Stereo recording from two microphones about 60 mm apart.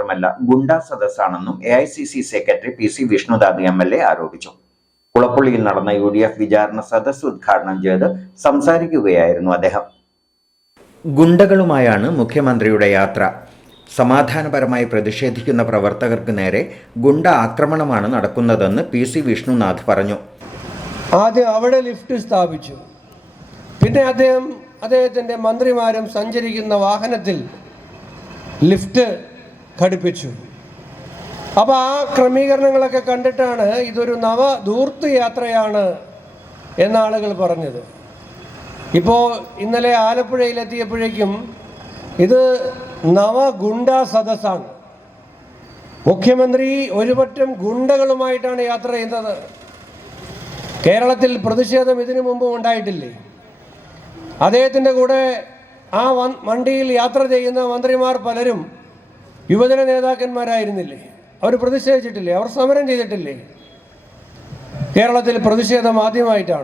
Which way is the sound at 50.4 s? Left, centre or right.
Right.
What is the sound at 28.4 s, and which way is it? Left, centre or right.
Vehicle, right.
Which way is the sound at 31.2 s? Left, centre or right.
Right.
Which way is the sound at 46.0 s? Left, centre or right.
Right.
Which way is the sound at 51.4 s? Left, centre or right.
Right.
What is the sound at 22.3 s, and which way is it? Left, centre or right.
A man's voice, right.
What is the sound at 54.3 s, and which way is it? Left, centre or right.
A man's voice, right.